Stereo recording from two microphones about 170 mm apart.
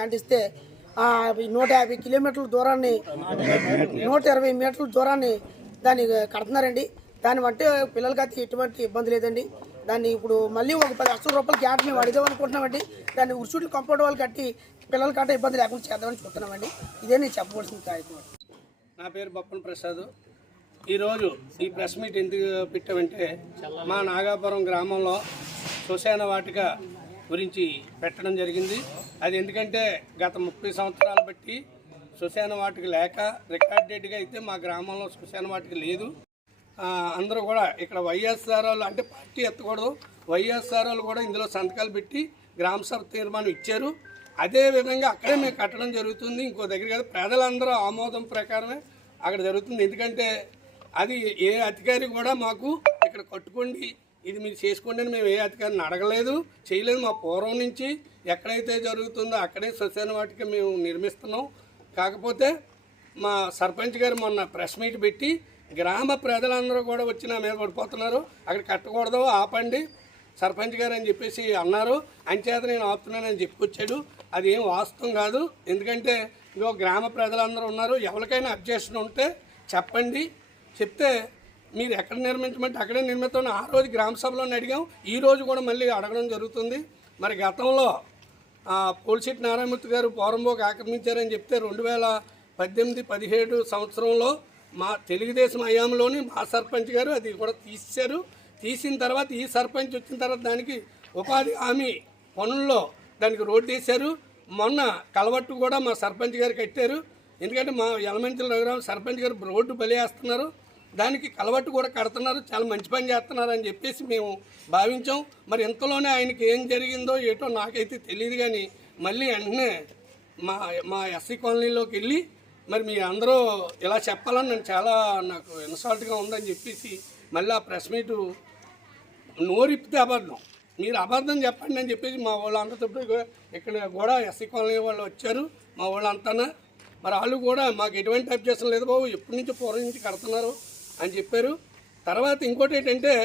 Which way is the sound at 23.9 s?
5° left (ahead or behind).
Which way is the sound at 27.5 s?
35° left (ahead or behind).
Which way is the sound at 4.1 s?
Centre (ahead or behind).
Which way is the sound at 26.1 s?
5° left (ahead or behind).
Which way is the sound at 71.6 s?
Centre (ahead or behind).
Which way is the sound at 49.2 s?
Centre (ahead or behind).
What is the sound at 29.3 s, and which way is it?
Speech, 5° left (ahead or behind).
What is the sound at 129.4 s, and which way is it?
A man's voice, centre (ahead or behind).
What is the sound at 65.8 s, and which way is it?
A man's voice, centre (ahead or behind).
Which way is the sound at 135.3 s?
Centre (ahead or behind).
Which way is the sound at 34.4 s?
5° left (ahead or behind).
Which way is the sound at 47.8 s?
Centre (ahead or behind).